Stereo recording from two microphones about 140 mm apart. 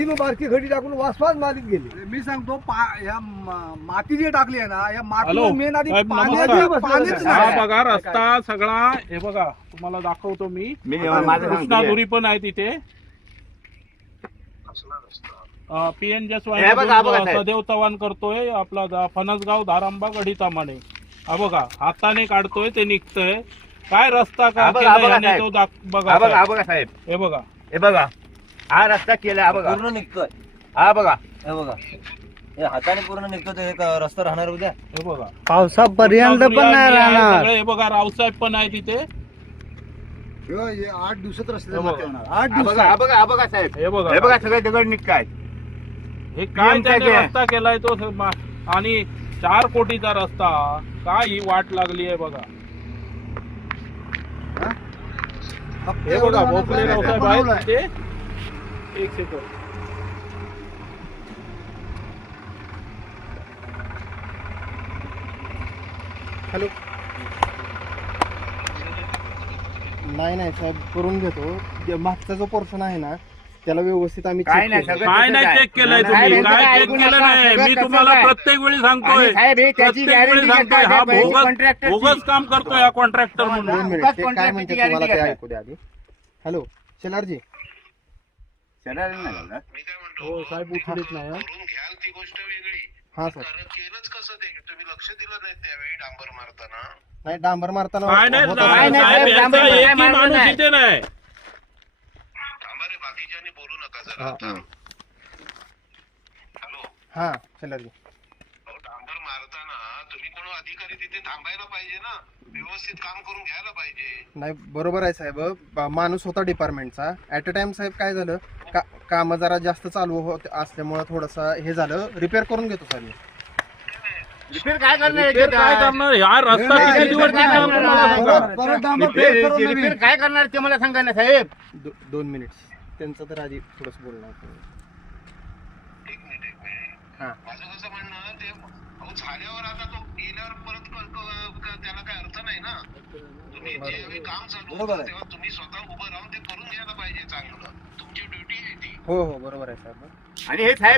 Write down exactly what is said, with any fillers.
बारकी घडी टाकून वासवास मारीत गेले. मी सांगतो या माती जी टाकली आहे ना, या माती मेन आधी पाणीच नाही. बघा रस्ता सगळा, हे बघा तुम्हाला दाखवतो मी. कृष्णाधुरी पण आहे तिथे. पीएनजे सदैव चव्हाण करतोय आपला फणसगाव धारांबा गडी तामाणे. हा बघा हाताने काढतोय ते निघतंय. काय रस्ता का केलाय तो बघा. बघा साहेब, हे बघा हे बघा हा रस्ता केलाय. हा बघा पूर्ण निघतोय. हा बघा हे बघा हे हाताने पूर्ण निघतो. ते एक रस्ता राहणार उद्या. हे बघा पावसापर्यंत पण नाही राहणार. हे बघा रावसाहेब पण आहे तिथे. आठ दिवसात रस्ते आठ दिवस. हा बघा हा बघा साहेब, हे बघा हे बघा सगळे दगड निघतायत. हे काय त्याने रस्ता केलाय तो. आणि चार कोटीचा रस्ता. काय ही वाट लागली आहे बघा. हे बघा भोसले रावसाहेब आहेत तिथे. एक सेकंड. हॅलो. नाही नाही साहेब करून घेतो. मागचा जो पोर्शन आहे ना त्याला व्यवस्थित आम्ही काय नाही काय नाही चेक केलंय तुम्ही. काय चेक केलं नाही. मी तुम्हाला प्रत्येक वेळी सांगतोय प्रत्येक वेळी सांगतोय हा बोगस बोगस काम करतोय हा कॉन्ट्रॅक्टर म्हणून. काय म्हणते तुम्हाला ते ऐकू द्या आधी. हॅलो शेलारजी. शेलार नाही झाला हो साहेब उठलेच नाही. ती गोष्ट वेगळी. हा सर केलंच कसं ते तुम्ही लक्ष दिलं नाही त्यावेळी डांबर मारताना. नाही डांबर मारताना काय नाही माणूस इथे नाही. बाकीच्यांनी बोलू नका जरा. हॅलो. हा शेलारजी. डांबर मारताना तुम्ही कोण अधिकारी तिथे थांबायला पाहिजे ना. व्यवस्थित काम करून घ्यायला पाहिजे. नाही बरोबर आहे साहेब. माणूस होता डिपार्टमेंटचा. ऍट अ टाइम साहेब काय झालं काम जरा जास्त चालू होत असल्यामुळे थोडंसं हे झालं. रिपेअर करून घेतो साहेब. रिपेअर काय करणार काय करणार यार. रस्ता किती दिवस रिपेअर काय करणार ते मला सांगा ना साहेब. दोन मिनिट त्यांचं तर आधी थोडंसं बोलणार. एक मिनिट एक मिनिट. माझं कसं म्हणणं ते झाल्यावर आता तो गेल्यावर परत त्याला काय अर्थ नाही ना. तुम्ही ज्यावेळी काम चालू होतं तेव्हा तुम्ही स्वतः उभं राहून ते करून घ्यायला पाहिजे चांगलं. तुमची ड्युटी आहे ती. हो हो बरोबर आहे साहेब. आणि हे साहेब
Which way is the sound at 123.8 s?
5° left (ahead or behind).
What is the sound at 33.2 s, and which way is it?
Speech, 15° right (ahead or behind).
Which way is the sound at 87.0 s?
20° right (ahead or behind).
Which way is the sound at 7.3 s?
10° right (ahead or behind).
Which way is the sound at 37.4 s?
35° right (ahead or behind).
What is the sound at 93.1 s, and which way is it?
A man's voice, 20° right (ahead or behind).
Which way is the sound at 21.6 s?
55° right (ahead or behind).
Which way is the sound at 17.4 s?
35° right (ahead or behind).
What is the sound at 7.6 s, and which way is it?
Speech, 5° left (ahead or behind).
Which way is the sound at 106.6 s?
10° left (ahead or behind).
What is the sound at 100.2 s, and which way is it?
Speech, 30° right (ahead or behind).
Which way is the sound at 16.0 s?
30° right (ahead or behind).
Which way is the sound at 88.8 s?
10° right (ahead or behind).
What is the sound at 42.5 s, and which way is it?
Speech, 35° left (ahead or behind).